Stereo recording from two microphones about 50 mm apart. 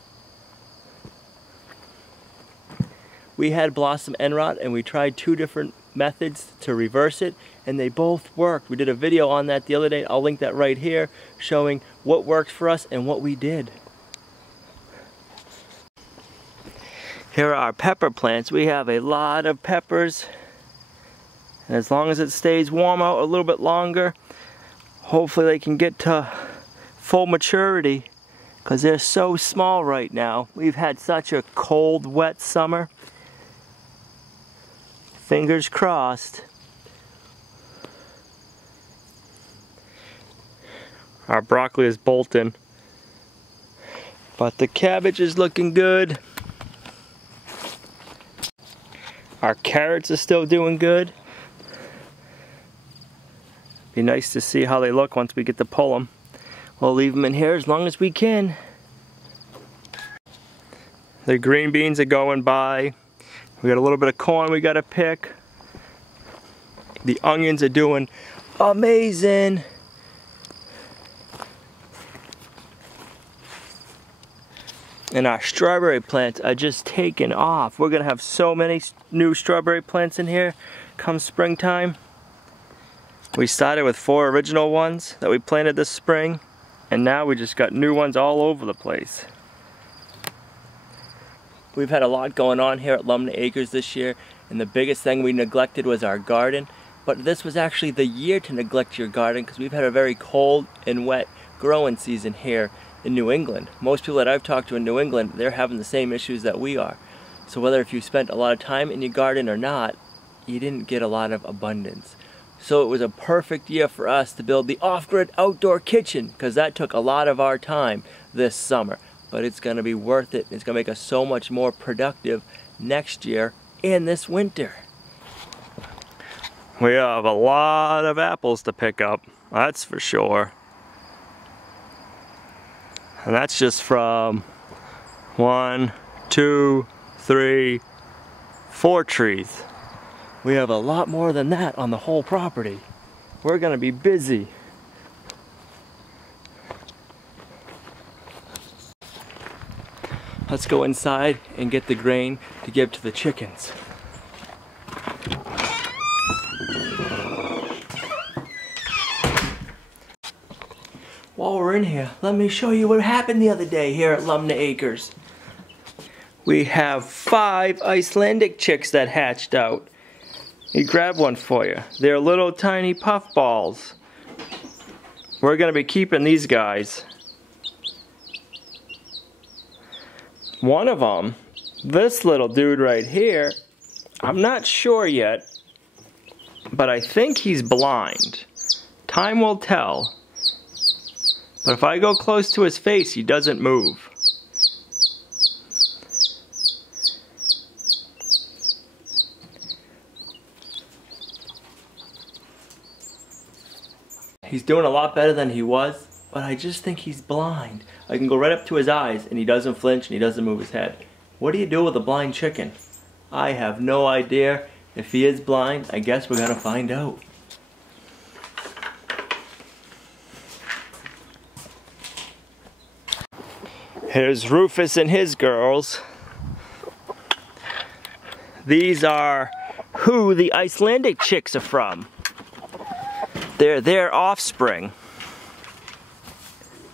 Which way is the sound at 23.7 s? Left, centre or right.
Right.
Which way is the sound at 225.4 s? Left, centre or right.
Left.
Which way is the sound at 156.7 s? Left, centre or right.
Left.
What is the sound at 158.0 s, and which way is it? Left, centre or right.
Thunk, left.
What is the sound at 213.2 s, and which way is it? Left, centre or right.
Speech, centre.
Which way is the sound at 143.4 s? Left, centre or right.
Right.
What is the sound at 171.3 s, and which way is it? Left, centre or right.
Speech, left.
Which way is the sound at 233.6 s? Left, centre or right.
Centre.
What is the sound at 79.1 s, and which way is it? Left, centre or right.
Speech, right.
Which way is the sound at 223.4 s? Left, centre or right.
Centre.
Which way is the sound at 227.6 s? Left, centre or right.
Centre.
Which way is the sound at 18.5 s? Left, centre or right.
Right.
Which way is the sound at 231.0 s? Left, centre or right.
Left.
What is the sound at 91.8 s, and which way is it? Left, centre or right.
Speech, centre.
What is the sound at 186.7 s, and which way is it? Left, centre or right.
Speech, left.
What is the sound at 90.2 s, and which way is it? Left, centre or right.
Cricket, right.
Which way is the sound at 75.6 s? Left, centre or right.
Centre.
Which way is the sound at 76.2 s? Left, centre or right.
Right.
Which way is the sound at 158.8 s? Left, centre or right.
Left.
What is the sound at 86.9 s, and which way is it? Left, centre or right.
Speech, right.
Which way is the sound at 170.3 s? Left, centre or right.
Left.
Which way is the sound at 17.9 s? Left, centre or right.
Centre.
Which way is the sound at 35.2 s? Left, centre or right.
Right.